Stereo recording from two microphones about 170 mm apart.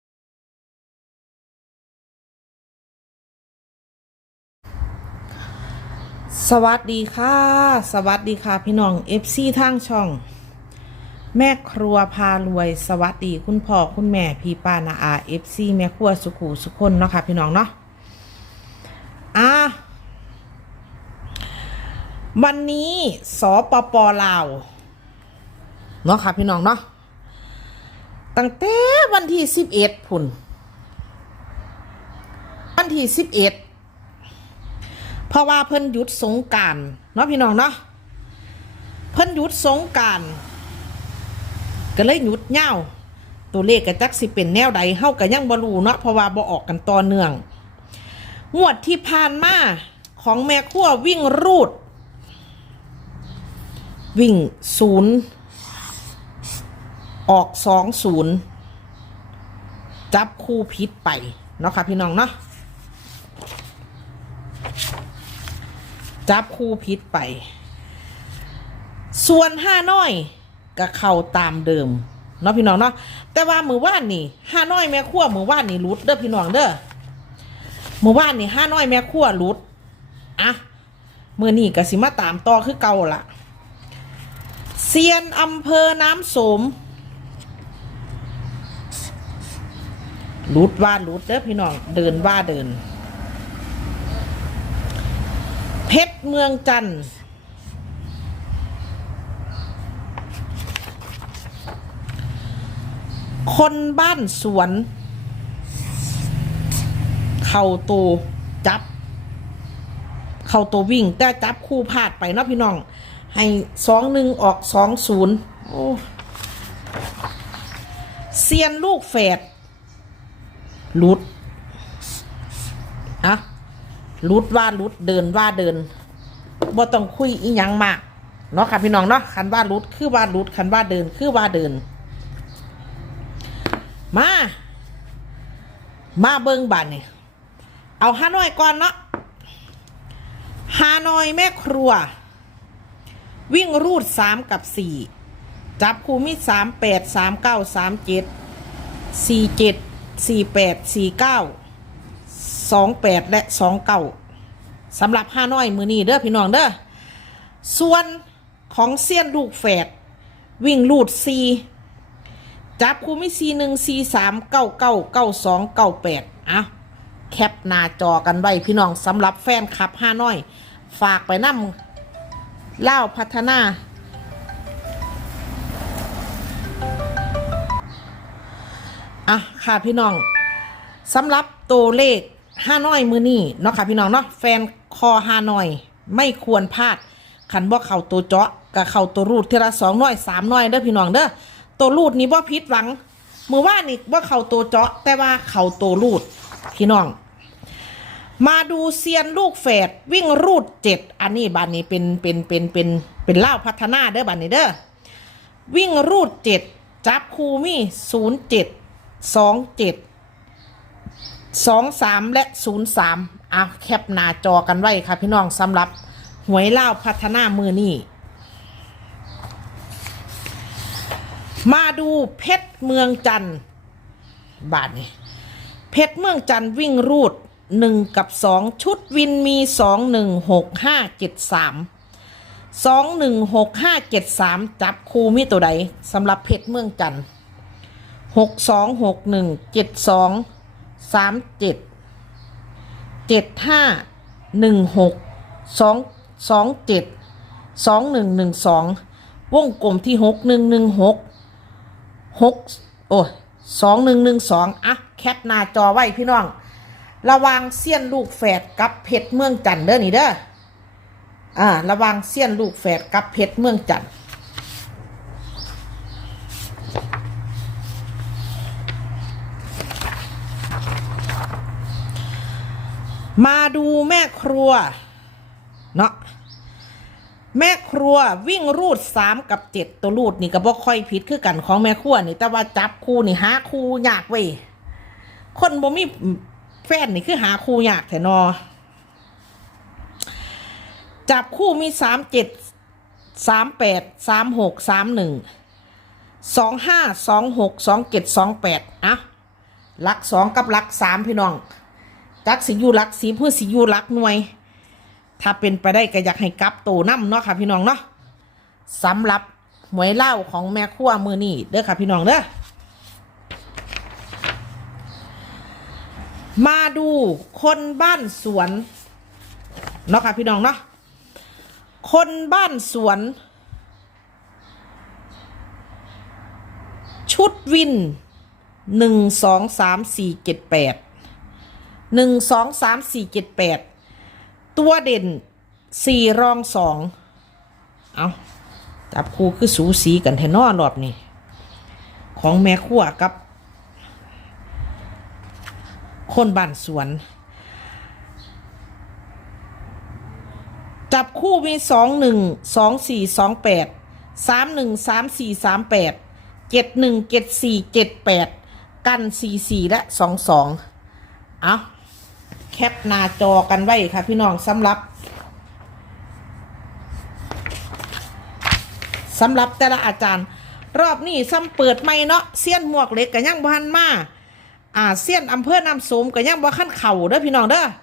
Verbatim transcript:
สวัสดีค่ะสวัสดีค่ะพี่น้อง เอฟ ซี ทางช่องแม่ครัวพารวยสวัสดีคุณพ่อคุณแม่พี่ป้านาอา เอฟ ซี แม่ครัวสุขุสุขคนเนาะค่ะพี่น้องเนาะอ่ะวันนี้สปป.ลาวเนาะค่ะพี่น้องเนาะตั้งแต่วันที่สิบเอ็ดพุ่นวันที่สิบเอ็ดเพราะว่าเพิ่นหยุดสงกรานต์เนาะพี่น้องเนาะเพิ่นหยุดสงกรานต์ก็เลยหยุดยาวตัวเลขก็จักสิเป็นแนวใดเฮาก็ยังบ่รู้เนาะเพราะว่าบ่ออกกันต่อเนื่องงวดที่ผ่านมาของแม่ครัววิ่งรูดวิ่งศูนย์ออกสองศูนย์จับคู่ผิดไปเนาะค่ะพี่น้องเนาะจับคู่ผิดไปส่วนห้าน้อยก็เข้าตามเดิมเนาะพี่น้องเนาะแต่ว่ามือว่านนี่ห้าน้อยแม่ครัวมือว่านนี่หลุดเด้อพี่น้องเด้อมือว่านนี่ห้าน้อยแม่ครัวหลุดอ่ะมือนี่ก็สิมาตามต่อคือเก่าละเซียนอำเภอน้ำโสมหลุดว่าหลุดเด้อพี่น้องเดินว่าเดินเพชรเมืองจันทร์คนบ้านสวนเข่าโตจับเข่าโตวิ่งแต่จับคู่พลาดไปเนาะพี่น้องให้สองหนึ่งออกสองศูนย์โอ้เซียนลูกแฝดหลุดอะลุดว่าลุดเดินว่าเดินบ่ต้องคุยอีหยังมากเนาะค่ะพี่น้องเนาะคันว่าลุดคือว่าลุดคันว่าเดินคือว่าเดินมามาเบิ่งบัดนี่เอาห้าน้อยก่อนเนาะห้าน้อยแม่ครัววิ่งรูดสามกับสี่จับคู่มีสามแปดสามเก้าสามเจ็ดสี่เจ็ดสี่แปดสี่เก้าสองแปดและสองเก้าสำหรับห้าน้อยมือนี้เด้อพี่น้องเด้อส่วนของเซียนลูกแฝดวิ่งลูดสี่จับคู่มีสี่หนึ่งสี่สามเก้าเก้าเก้าสองเก้าแปดอ่ะแคปหน้าจอกันไว้พี่น้องสำหรับแฟนคลับห้าน้อยฝากไปนำเล่าพัฒนาอ่ะค่ะพี่น้องสำหรับตัวเลขห้าน้อยมือนี่เนาะค่ะพี่น้องเนาะแฟนคอห้าน้อยไม่ควรพลาดขันบ่เข่าตัวเจาะกับเข่าตัวรูดเทละสองน้อยสามน้อยเด้อพี่น้องเด้อตัวรูดนี่บ่ผิดหวังมือว่านี่บ่เข่าตัวเจาะแต่ว่าเข่าตัวรูดพี่น้องมาดูเซียนลูกแฝดวิ่งรูดเจ็ดอันนี้บานนี้เป็นเป็นเป็นเป็นเป็นเล่าพัฒนาเด้อบานนี้เด้อ วิ่งรูดเจ็ดจับคู่มีศูนย์เจ็ดสองเจ็ดสองสามและศูนย์สามเอาแคปหน้าจอกันไว้ค่ะพี่น้องสำหรับหวยลาวพัฒนามือนี่มาดูเพชรเมืองจันทร์บาทนี้เพชรเมืองจันทร์วิ่งรูดหนึ่งกับสองชุดวินมีสองหนึ่งหกห้าเจ็ดสามสองหนึ่งหกห้าเจ็ดสามจับคู่มีตัวใดสำหรับเพชรเมืองจันทร์หกสองหกหนึ่งเจ็ดสองสามเจ็ดเจ็ดห้าหนึ่งหกสองสองเจ็ดสองหนึ่งหนึ่งสองวงกลมที่หกหนึ่งหนึ่งหกหกโอ้สองหนึ่งหนึ่งสองอ่ะแคปหน้าจอไว้พี่น้องระวังเสี้ยนลูกแฝดกับเพชรเมืองจันทร์เด้อนี่เด้ออ่าระวังเสี้ยนลูกแฝดกับเพชรเมืองจันทร์มาดูแม่ครัวเนาะแม่ครัววิ่งรูดสามกับเจ็ดตัวรูดนี่ก็บ่ค่อยผิดคือกันของแม่ครัวนี่แต่ว่าจับคู่นี่หาคู่ยากเว้ยคนบ่มีแฟนนี่คือหาคู่ยากแท้นอจับคู่มีสามเจ็ดสามแปดสามหกสามหนึ่งสองห้าสองหกสองเจ็ดสองแปดอ่ะหลักสองกับหลักสามพี่น้องจักสิอยู่หลักสีเพื่อสิอยู่หลักหน่วยถ้าเป็นไปได้ก็อยากให้กลับโตน้ำเนาะค่ะพี่น้องเนาะสำหรับหวยเล่าของแม่ครัวมือนี่เด้อค่ะพี่น้องเด้อมาดูคนบ้านสวนเนาะค่ะพี่น้องเนาะคนบ้านสวนชุดวินหนึ่งสองสามสี่เจ็ดแปดหนึ่งสองสามสี่เจ็ดแปดตัวเด่นสี่รองสองเอาจับคู่คือสูสีกันแทนนอรอบนี้ของแม่ครัวกับคนบ้านสวนจับคู่มีสองหนึ่งสองสี่สองแปดสามหนึ่งสามสี่สามแปดเจ็ดหนึ่งเจ็ดสี่เจ็ดแปดกันสี่สี่และสองสองเอาแคปหน้าจอกันไว้ค่ะพี่น้องสำหรับสำหรับแต่ละอาจารย์รอบนี้ซ้ำเปิดไม่เนาะเสี้ยนหมวกเล็กกับย่างบ้านมาอ่าเสี้ยนอำเภอน้ำโสมกับย่างบ้านขั้นเข่าเด้อพี่น้องเด้อ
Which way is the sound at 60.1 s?
40° left (ahead or behind).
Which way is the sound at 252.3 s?
25° left (ahead or behind).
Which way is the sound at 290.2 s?
35° left (ahead or behind).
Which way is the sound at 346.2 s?
45° left (ahead or behind).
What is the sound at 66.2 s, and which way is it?
A woman's voice, 35° left (ahead or behind).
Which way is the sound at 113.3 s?
30° left (ahead or behind).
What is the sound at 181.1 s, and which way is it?
A woman's voice, 25° left (ahead or behind).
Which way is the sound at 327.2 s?
45° left (ahead or behind).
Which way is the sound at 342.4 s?
50° left (ahead or behind).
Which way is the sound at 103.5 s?
40° left (ahead or behind).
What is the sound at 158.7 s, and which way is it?
A woman's voice, 40° left (ahead or behind).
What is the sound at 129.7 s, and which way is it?
A woman's voice, 40° left (ahead or behind).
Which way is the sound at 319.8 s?
45° left (ahead or behind).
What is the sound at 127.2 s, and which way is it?
A woman's voice, 20° left (ahead or behind).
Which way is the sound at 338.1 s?
35° left (ahead or behind).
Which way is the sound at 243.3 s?
30° left (ahead or behind).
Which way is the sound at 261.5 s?
20° left (ahead or behind).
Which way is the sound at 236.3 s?
25° left (ahead or behind).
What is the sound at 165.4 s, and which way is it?
A woman's voice, 35° left (ahead or behind).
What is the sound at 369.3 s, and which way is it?
A woman's voice, 35° left (ahead or behind).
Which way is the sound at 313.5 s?
45° left (ahead or behind).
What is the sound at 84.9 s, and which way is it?
A woman's voice, 40° left (ahead or behind).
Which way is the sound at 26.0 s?
30° left (ahead or behind).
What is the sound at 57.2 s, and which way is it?
A woman's voice, 40° left (ahead or behind).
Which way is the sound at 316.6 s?
45° left (ahead or behind).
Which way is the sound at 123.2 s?
35° left (ahead or behind).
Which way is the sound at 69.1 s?
40° left (ahead or behind).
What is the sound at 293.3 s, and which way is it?
A woman's voice, 35° left (ahead or behind).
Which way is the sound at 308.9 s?
25° left (ahead or behind).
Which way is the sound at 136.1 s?
25° left (ahead or behind).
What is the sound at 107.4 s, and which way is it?
A woman's voice, 35° left (ahead or behind).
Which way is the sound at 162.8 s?
40° left (ahead or behind).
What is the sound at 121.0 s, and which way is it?
A woman's voice, 40° left (ahead or behind).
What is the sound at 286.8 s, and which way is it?
Speech, 50° left (ahead or behind).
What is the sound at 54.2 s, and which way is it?
Speech, 45° left (ahead or behind).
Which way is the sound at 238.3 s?
40° left (ahead or behind).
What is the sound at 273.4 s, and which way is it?
A woman's voice, 40° left (ahead or behind).